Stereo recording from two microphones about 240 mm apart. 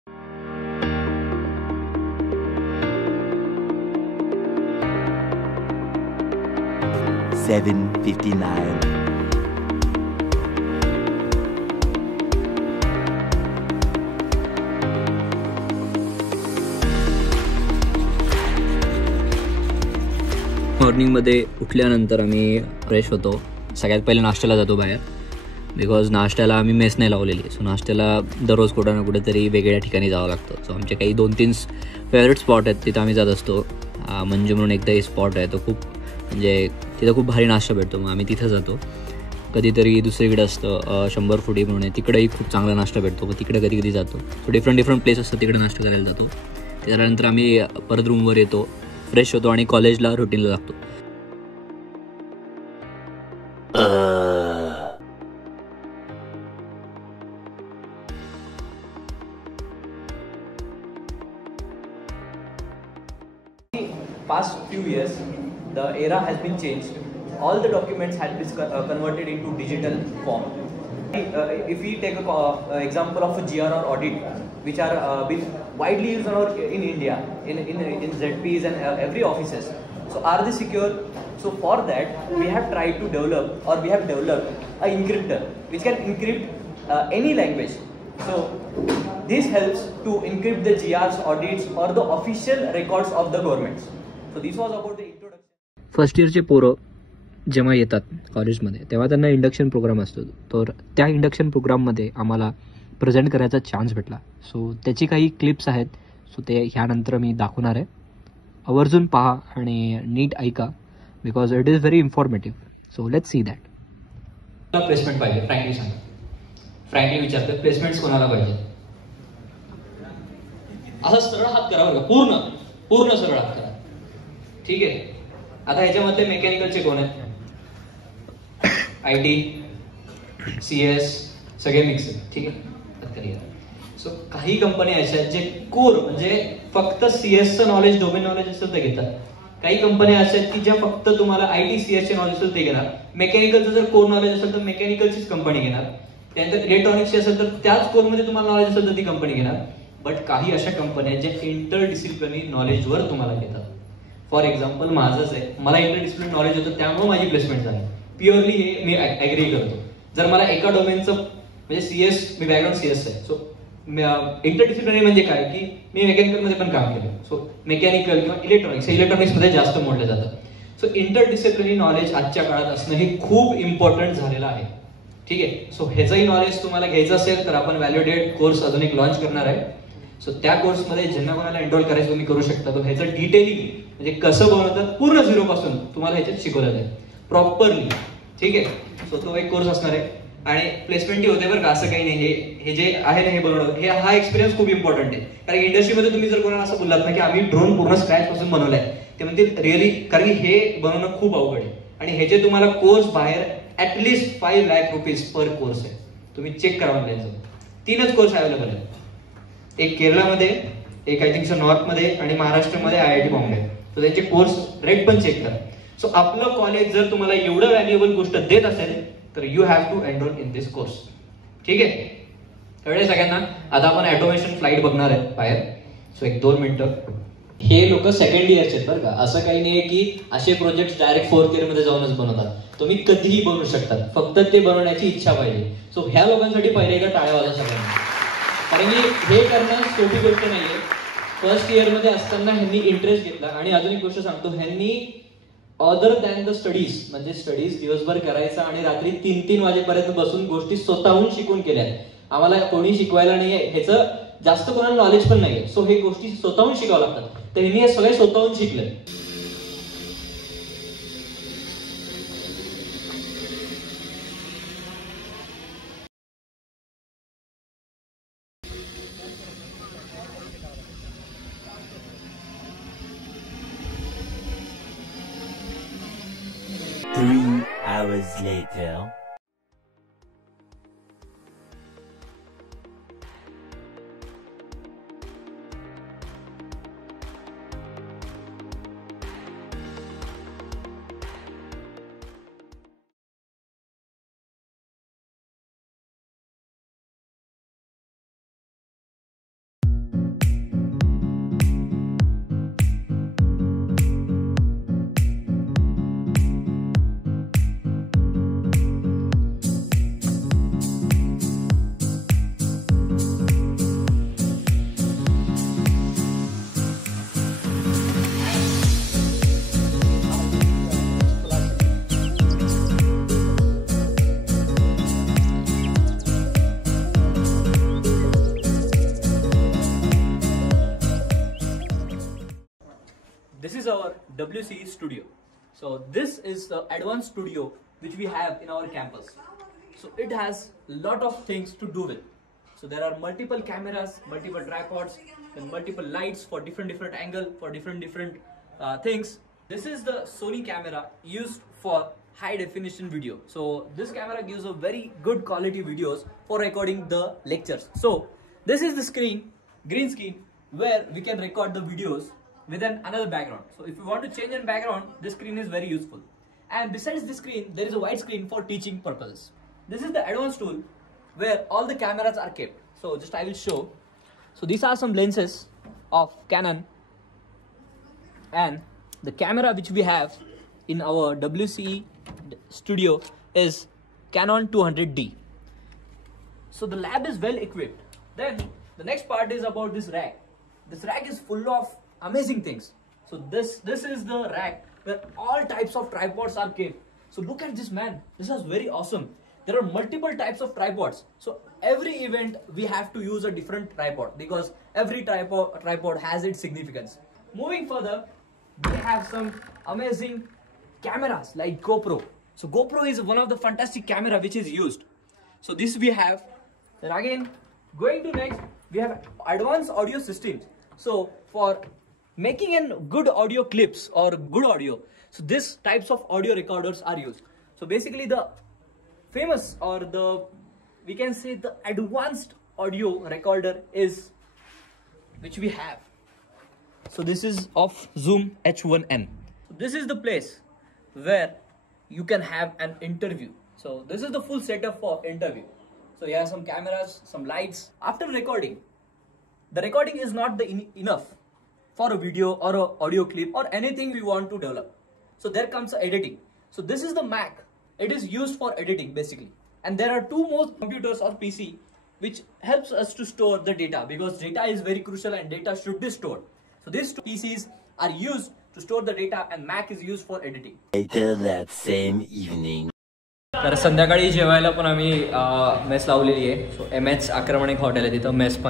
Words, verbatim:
seven fifty-nine. मॉर्निंगमध्ये उठल्यानंतर आम्ही fresh होतो. सगळ्यात पहिले नाश्त्याला जातो बाहेर, बिकॉज नाश्त्याला आम्ही मेस नाही लावलेली. सो नाश्त्याला दररोज कुठं ना कुठेतरी वेगळ्या ठिकाणी जावं लागतं. सो आमचे काही दोन तीन फेवरेट स्पॉट आहेत, तिथं आम्ही जात असतो. मंजू म्हणून एकदा एक स्पॉट आहे, तो खूप म्हणजे तिथं खूप भारी नाश्ता भेटतो. मग आम्ही तिथं जातो. कधीतरी दुसरीकडे असतं शंभर फुटी म्हणून, तिकडेही खूप चांगला नाश्ता भेटतो. मग तिकडे कधी कधी जातो. सो डिफरंट डिफरंट प्लेस असतं, तिकडे नाश्ता करायला जातो. त्याच्यानंतर आम्ही परत रूमवर येतो, फ्रेश होतो आणि कॉलेजला रुटीनला लागतो. Past few years, the era has been changed. All the documents had been uh, converted into digital form. Uh, if we take a uh, example of a G R or audit, which are uh, been widely used in, our, in India, in, in, in Z Ps and uh, every offices. So are they secure? So for that, we have tried to develop, or we have developed a encryptor, which can encrypt uh, any language. So this helps to encrypt the G Rs, audits, or the official records of the governments. So this was about the introduction. First इयरचे पोरं जेव्हा येतात कॉलेजमध्ये, तेव्हा त्यांना induction programme असतो. तर त्या induction प्रोग्राममध्ये आम्हाला प्रेझेंट करायचा चान्स भेटला. सो त्याची काही क्लिप्स आहेत, सो ते ह्यानंतर मी दाखवणार आहे. आवर्जून पहा आणि नीट ऐका, because it is very informative. So let's see that. Placement पाहिजे, फ्रँकली सांगा. फ्रँकली विचारते, प्लेसमेंट्स कोणाला पाहिजे? असा सरळ हात करा बरं, पूर्ण पूर्ण सरळ हात करा. ठीक आहे. आता ह्याच्यामध्ये मेकॅनिकलचे कोण आहेत? आय टी, सी एस सगळे मिक्स आहेत. ठीक आहे. सो काही कंपन्या अशा आहेत जे कोर म्हणजे फक्त सीएसचं नॉलेज, डोमेन नॉलेज असेल ते घेतात. काही कंपन्या अशा आहेत की ज्या फक्त तुम्हाला आय टी सी एसचे नॉलेज असेल ते घेणार. मेकॅनिकलचं जर कोर नॉलेज असेल तर मेकॅनिकलचीच कंपनी घेणार. त्यानंतर इलेक्ट्रॉनिक्सची असेल तर त्याच कोरमध्ये तुम्हाला नॉलेज असेल तर ती कंपनी घेणार. बट काही अशा कंपन्या ज्या इंटर डिसिप्लिनरी नॉलेजवर तुम्हाला घेतात. फॉर एक्झाम्पल माझंच आहे, मला इंटरडिसिप्लिन नॉलेज होतं त्यामुळे माझी प्लेसमेंट झाली. प्युअरली हे मी ऍग्री करतो. जर मला एका डोमेनचं म्हणजे सीएस, मी बॅकग्राऊंड सीएस आहे. सो इंटरडिसिप्लिनरी म्हणजे काय की मी मेकॅनिकलमध्ये पण काम केलं. सो मेकॅनिकल किंवा इलेक्ट्रॉनिक्स इलेक्ट्रॉनिक्समध्ये जास्त मोडलं जातं. सो इंटरडिसिप्लिनरी नॉलेज आजच्या काळात असणं हे खूप इम्पॉर्टंट झालेलं आहे. ठीक आहे. सो ह्याचंही नॉलेज तुम्हाला घ्यायचं असेल तर आपण व्हॅल्युडेट कोर्स अजून एक लॉन्च करणार आहे. सो त्या कोर्समध्ये ज्यांना कोणाला एनरोल करायचं तुम्ही करू शकता. तर ह्याचं डिटेलिंग म्हणजे कसं बनवतात पूर्ण झिरो पासून तुम्हाला ह्याच्यात शिकवलं जाईल प्रॉपरली. ठीक आहे. सो तो एक कोर्स असणार आहे आणि प्लेसमेंटही होते बरं का, असं काही नाही. हे हे जे आहे ना हे बनवणं, हे हा एक्सपिरियन्स खूप इम्पॉर्टंट आहे. कारण इंडस्ट्रीमध्ये तुम्ही जर कोणाला असं बोललात ना की आम्ही ड्रोन पूर्ण स्क्रॅच पासून बनवलाय, ते म्हणतील रिअली, कारण की हे बनवणं खूप अवघड आहे. आणि ह्याचे तुम्हाला कोर्स बाहेर at least five lakh rupees per course आहे. तुम्ही चेक करा ऑनलाईन. तीनच कोर्स अवेलेबल आहेत. एक केरळमध्ये, एक आय थिंक नॉर्थमध्ये आणि महाराष्ट्रामध्ये आय आय टी बॉम्बे. तर त्याचे कोर्स रेट पण चेक करा. सो आपलं कॉलेज जर तुम्हाला एवढं व्हॅल्युएबल गोष्ट देत असेल तर you have to enrol in this course. ठीक आहे. कळले सगळ्यांना? आता आपण ऑटोमेशन फ्लाईट बघणार आहे बाहेर. सो एक दोन मिनिटं. हे लोक सेकंड इयरचे आहेत बरं का. असं काही नाही की असे प्रोजेक्ट डायरेक्ट फोर्थ इयर मध्ये जाऊनच बनवतात. तुम्ही कधीही बनवू शकतात, फक्त ते बनवण्याची इच्छा पाहिजे. सो ह्या लोकांसाठी पहिले एकदा टाळ्या वाजवा सगळ्यांना, कारण की हे करणं सोपी गोष्ट नाहीये. फर्स्ट इयर मध्ये असताना ह्यांनी इंटरेस्ट घेतला. आणि अजून एक गोष्ट सांगतो, ह्यांनी अदर दॅन द स्टडीज म्हणजे स्टडीज दिवसभर करायचा आणि रात्री तीन तीन वाजेपर्यंत बसून गोष्टी स्वतःहून शिकून केल्या. आम्हाला कोणी शिकवायला नाहीये, ह्याचं जास्त कोणाला नॉलेज पण नाहीये. सो हे गोष्टी स्वतःहून शिकावं लागतात. तर ह्यांनी हे सगळे स्वतःहून शिकले. Three hours later. This is our W C E studio. So this is the advanced studio which we have in our campus. So it has a lot of things to do with. So there are multiple cameras, multiple tripods, and multiple lights for different different angle, for different different uh, things. This is the Sony camera used for high definition video. So this camera gives a very good quality videos for recording the lectures. So this is the screen, green screen, where we can record the videos with an another background. So if you want to change a background, this screen is very useful. And besides this screen, there is a wide screen for teaching purposes. This is the advanced tool where all the cameras are kept. So just I will show. So these are some lenses of Canon, and the camera which we have in our W C E studio is Canon two hundred D. So the lab is well equipped. Then the next part is about this rack. This rack is full of amazing things. So this this is the rack where all types of tripods are kept. So look at this, man. This is very awesome. There are multiple types of tripods. So every event we have to use a different tripod because every tripod tripod has its significance. Moving further, we have some amazing cameras like GoPro. So GoPro is one of the fantastic camera which is used. So this we have. Then again, going to next, we have advanced audio systems. So for making an good audio clips or good audio, so this types of audio recorders are used. So basically the famous or the we can say the advanced audio recorder is which we have. So this is of Zoom H one N. So this is the place where you can have an interview. So this is the full setup for interview. So you have some cameras, some lights. After recording, the recording is not the in enough for a video or a audio clip or anything we want to develop. So there comes editing. So this is the Mac. It is used for editing basically. And there are two more computers or P C which helps us to store the data because data is very crucial and data should be stored. So these two P Cs are used to store the data and Mac is used for editing. Later that same evening. तर संध्याकाळी जेवायला पण आम्ही mess लावलेली आहे. So M H आक्रमण एक hotel आहे तिथं मेस पण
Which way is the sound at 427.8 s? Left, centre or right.
Centre.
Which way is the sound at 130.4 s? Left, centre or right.
Centre.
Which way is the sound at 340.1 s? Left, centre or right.
Centre.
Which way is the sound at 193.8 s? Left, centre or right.
Centre.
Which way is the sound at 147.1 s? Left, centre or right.
Centre.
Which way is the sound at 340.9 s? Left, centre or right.
Centre.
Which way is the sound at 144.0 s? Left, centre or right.
Centre.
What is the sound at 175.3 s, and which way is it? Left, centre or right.
A man's voice, centre.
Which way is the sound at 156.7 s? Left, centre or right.
Centre.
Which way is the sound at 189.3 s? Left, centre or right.
Centre.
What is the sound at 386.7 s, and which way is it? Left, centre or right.
A woman's voice, centre.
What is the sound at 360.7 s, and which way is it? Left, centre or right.
Speech, centre.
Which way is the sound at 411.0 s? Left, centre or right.
Centre.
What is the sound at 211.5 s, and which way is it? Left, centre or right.
Speech, centre.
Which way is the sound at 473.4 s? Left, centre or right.
Centre.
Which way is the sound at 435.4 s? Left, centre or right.
Centre.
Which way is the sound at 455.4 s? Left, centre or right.
Centre.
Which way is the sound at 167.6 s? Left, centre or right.
Centre.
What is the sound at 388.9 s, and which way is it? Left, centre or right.
Speech, centre.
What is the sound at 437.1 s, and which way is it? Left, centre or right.
A man's voice, centre.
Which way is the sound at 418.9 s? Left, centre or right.
Centre.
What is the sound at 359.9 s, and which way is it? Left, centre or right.
Speech, left.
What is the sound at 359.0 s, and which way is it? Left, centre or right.
Speech, centre.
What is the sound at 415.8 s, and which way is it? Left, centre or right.
Speech, left.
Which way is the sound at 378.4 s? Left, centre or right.
Centre.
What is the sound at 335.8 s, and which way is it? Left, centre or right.
Speech, centre.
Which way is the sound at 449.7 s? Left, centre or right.
Centre.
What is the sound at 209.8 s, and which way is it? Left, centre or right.
Speech, centre.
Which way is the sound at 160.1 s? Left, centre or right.
Centre.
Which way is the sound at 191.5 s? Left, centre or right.
Centre.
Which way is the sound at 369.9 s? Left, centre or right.
Centre.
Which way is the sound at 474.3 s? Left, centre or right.
Centre.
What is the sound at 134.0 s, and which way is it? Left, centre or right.
A man's voice, centre.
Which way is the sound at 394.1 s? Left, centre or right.
Centre.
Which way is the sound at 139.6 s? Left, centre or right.
Centre.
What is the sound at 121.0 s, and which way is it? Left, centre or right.
A man's voice, left.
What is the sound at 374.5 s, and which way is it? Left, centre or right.
Speech, centre.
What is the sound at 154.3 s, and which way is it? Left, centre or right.
A man's voice, centre.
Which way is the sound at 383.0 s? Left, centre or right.
Left.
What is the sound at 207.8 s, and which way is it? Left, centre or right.
Speech, centre.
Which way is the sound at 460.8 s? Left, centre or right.
Left.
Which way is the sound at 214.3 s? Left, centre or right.
Centre.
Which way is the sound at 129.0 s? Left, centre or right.
Centre.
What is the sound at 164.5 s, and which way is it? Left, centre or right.
A man's voice, centre.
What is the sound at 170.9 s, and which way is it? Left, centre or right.
A man's voice, centre.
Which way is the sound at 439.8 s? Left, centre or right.
Centre.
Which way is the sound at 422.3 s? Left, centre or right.
Left.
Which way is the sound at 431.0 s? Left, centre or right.
Centre.